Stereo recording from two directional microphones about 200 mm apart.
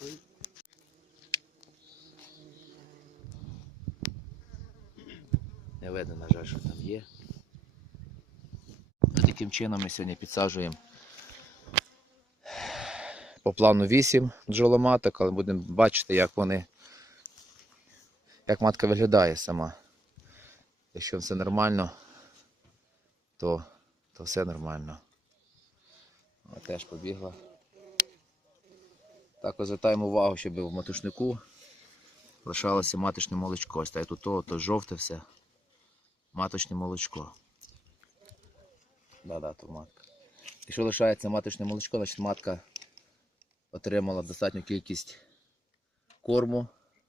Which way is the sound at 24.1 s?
15° right (ahead or behind).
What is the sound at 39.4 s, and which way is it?
Speech, 5° left (ahead or behind).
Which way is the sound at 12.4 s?
Centre (ahead or behind).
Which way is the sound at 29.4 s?
5° left (ahead or behind).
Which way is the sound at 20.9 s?
20° right (ahead or behind).